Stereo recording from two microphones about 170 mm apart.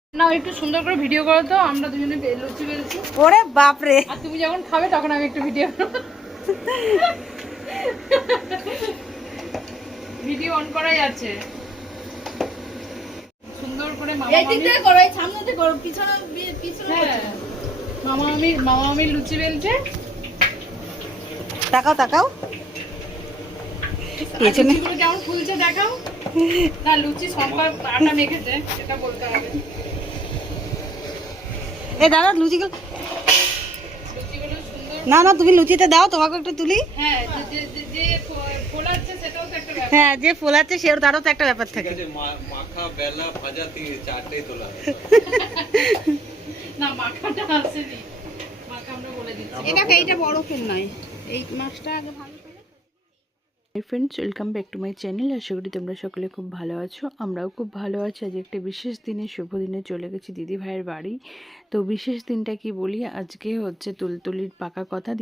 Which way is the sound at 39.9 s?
10° right (ahead or behind).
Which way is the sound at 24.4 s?
Centre (ahead or behind).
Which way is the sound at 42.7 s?
60° left (ahead or behind).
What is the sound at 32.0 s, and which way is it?
A woman's voice, 5° left (ahead or behind).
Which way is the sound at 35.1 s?
15° right (ahead or behind).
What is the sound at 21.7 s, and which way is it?
A woman's voice, centre (ahead or behind).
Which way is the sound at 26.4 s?
5° right (ahead or behind).